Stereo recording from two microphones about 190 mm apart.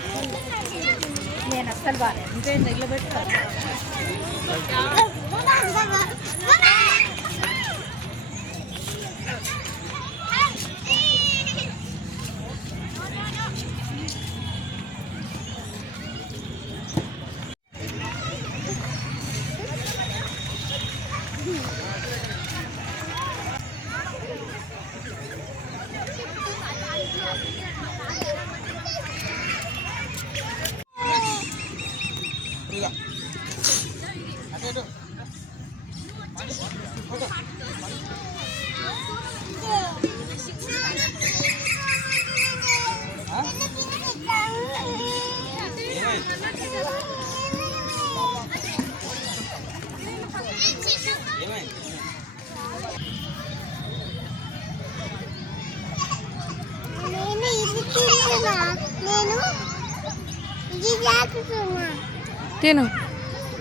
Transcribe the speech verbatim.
నేను అస్సలు బాగా ఇంకే దగ్గర పెట్టుకో తిను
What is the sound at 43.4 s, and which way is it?
Children playing, 10° left (ahead or behind).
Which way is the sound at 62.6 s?
Centre (ahead or behind).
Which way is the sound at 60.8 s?
5° left (ahead or behind).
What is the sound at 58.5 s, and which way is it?
Children playing, 5° left (ahead or behind).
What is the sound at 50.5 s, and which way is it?
Children playing, 60° right (ahead or behind).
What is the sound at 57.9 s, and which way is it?
Children playing, 25° right (ahead or behind).